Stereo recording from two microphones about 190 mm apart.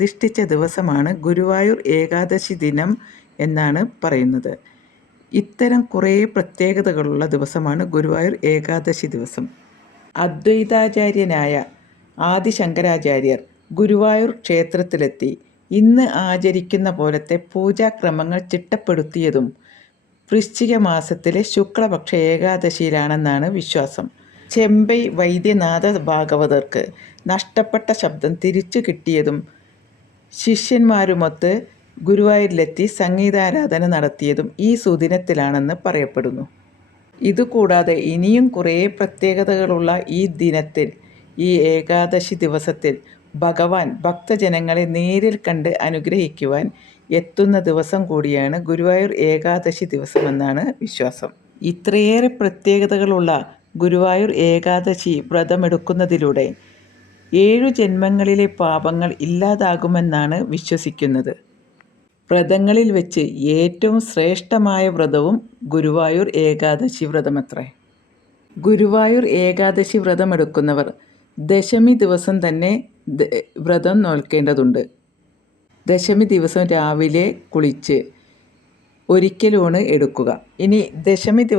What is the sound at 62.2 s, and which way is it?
Speech, 35° left (ahead or behind).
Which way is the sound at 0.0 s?
40° left (ahead or behind).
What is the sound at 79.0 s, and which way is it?
Speech, 30° left (ahead or behind).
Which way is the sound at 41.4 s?
30° left (ahead or behind).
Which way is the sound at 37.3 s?
25° left (ahead or behind).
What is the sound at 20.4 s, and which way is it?
Speech, 35° left (ahead or behind).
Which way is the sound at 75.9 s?
30° left (ahead or behind).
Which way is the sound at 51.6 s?
35° left (ahead or behind).